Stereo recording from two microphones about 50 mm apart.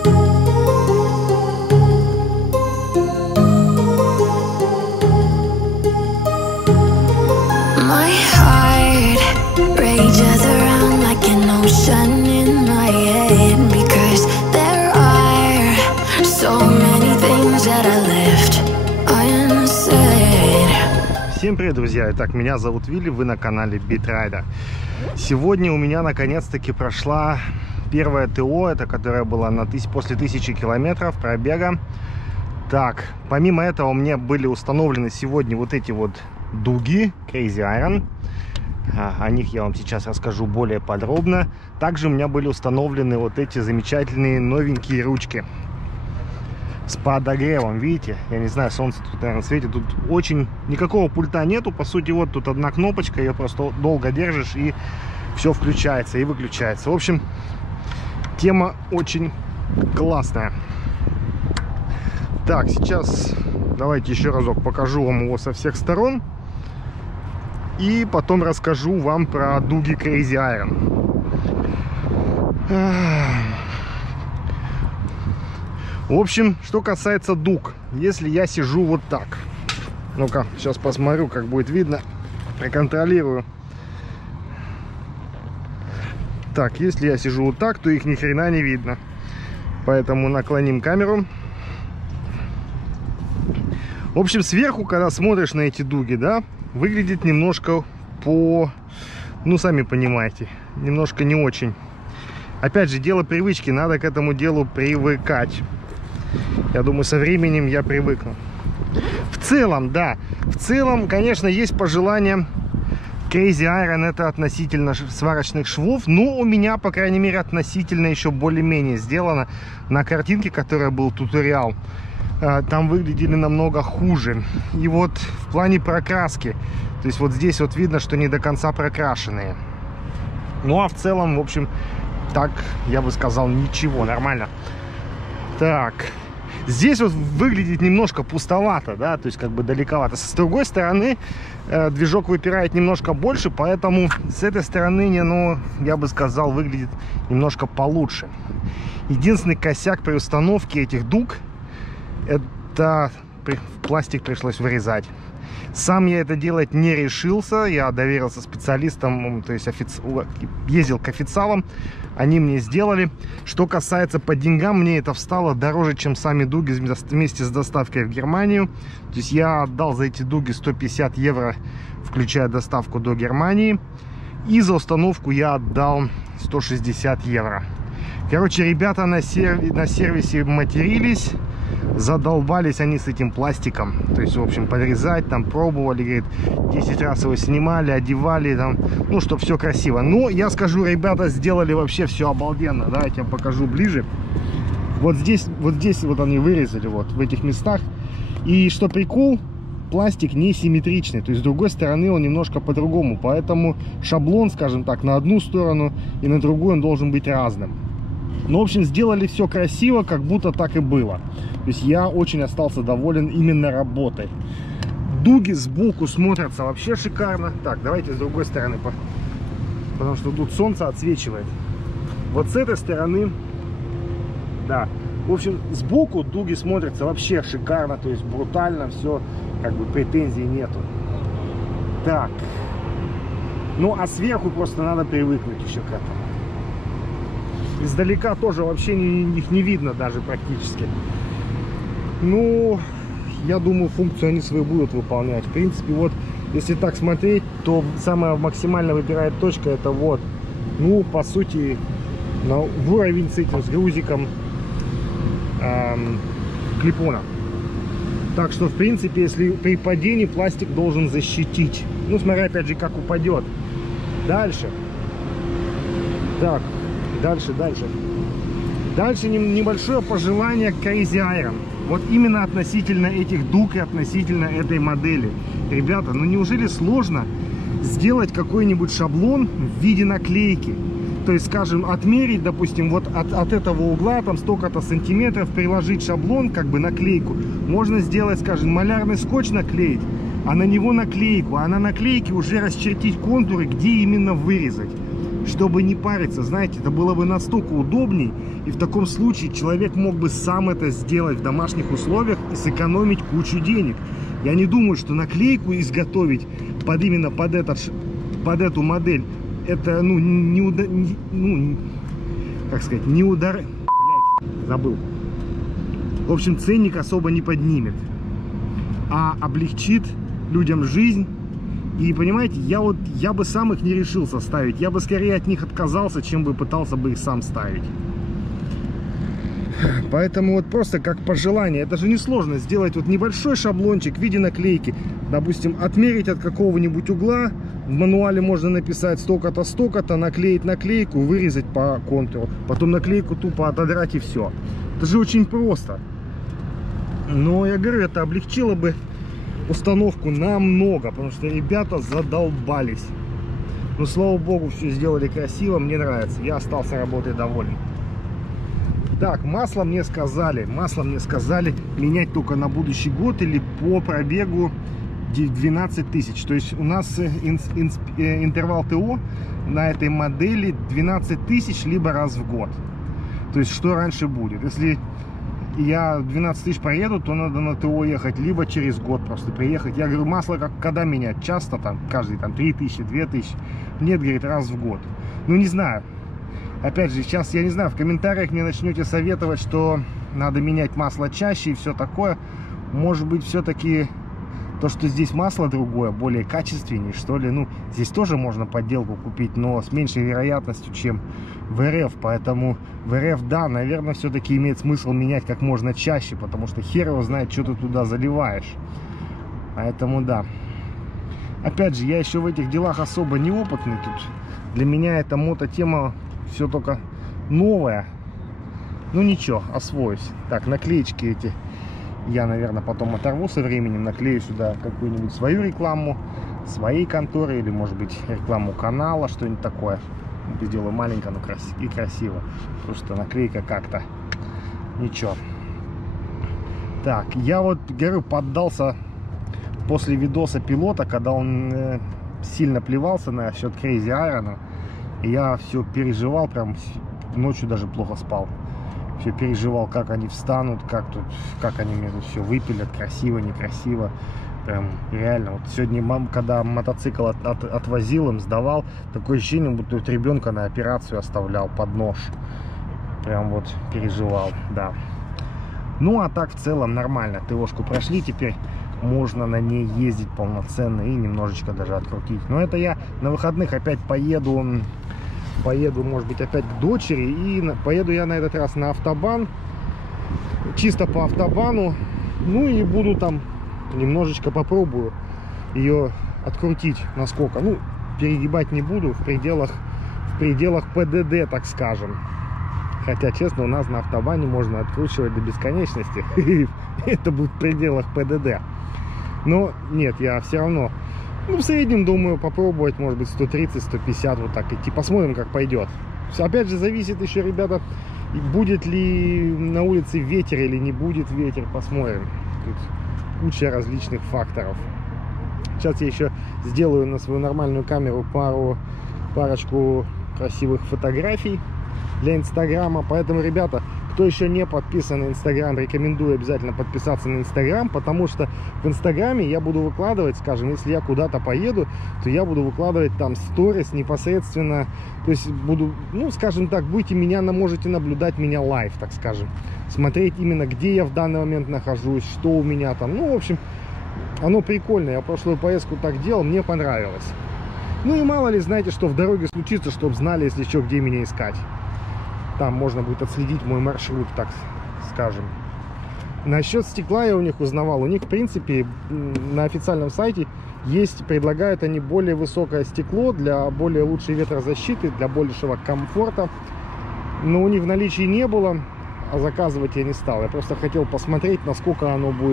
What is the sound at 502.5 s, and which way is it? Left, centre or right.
Speech, right.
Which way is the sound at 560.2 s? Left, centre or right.
Right.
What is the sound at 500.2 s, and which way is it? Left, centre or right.
Speech, right.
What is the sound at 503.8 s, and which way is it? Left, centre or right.
Speech, right.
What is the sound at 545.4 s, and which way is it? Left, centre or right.
Speech, right.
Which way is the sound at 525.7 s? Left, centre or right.
Right.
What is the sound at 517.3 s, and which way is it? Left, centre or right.
Speech, right.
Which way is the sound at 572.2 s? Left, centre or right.
Right.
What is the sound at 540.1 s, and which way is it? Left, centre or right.
Speech, right.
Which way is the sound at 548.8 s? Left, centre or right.
Right.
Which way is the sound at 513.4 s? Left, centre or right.
Right.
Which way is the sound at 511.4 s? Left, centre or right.
Right.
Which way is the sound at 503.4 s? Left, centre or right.
Right.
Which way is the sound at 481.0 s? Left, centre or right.
Right.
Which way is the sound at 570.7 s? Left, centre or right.
Right.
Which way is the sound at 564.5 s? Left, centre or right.
Right.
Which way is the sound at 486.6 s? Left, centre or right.
Right.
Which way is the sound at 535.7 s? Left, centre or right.
Right.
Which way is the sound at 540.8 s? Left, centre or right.
Right.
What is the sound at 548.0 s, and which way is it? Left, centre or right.
Speech, right.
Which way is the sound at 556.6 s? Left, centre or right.
Right.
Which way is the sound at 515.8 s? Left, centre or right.
Right.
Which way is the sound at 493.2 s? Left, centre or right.
Right.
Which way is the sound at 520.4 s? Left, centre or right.
Right.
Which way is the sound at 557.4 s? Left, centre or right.
Right.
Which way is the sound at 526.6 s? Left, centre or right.
Right.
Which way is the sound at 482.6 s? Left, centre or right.
Right.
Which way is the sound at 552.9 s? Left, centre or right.
Right.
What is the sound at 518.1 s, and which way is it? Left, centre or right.
Speech, right.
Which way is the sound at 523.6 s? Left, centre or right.
Right.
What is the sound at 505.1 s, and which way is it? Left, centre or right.
Speech, right.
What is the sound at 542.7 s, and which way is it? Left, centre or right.
Speech, right.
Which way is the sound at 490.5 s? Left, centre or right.
Right.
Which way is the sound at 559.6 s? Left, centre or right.
Right.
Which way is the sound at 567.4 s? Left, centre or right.
Right.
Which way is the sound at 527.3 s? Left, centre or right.
Right.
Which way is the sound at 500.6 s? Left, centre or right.
Right.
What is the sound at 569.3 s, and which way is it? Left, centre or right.
Speech, right.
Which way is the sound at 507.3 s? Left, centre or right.
Right.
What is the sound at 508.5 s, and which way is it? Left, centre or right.
Speech, right.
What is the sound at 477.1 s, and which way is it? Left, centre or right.
Speech, right.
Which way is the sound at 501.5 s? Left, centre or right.
Right.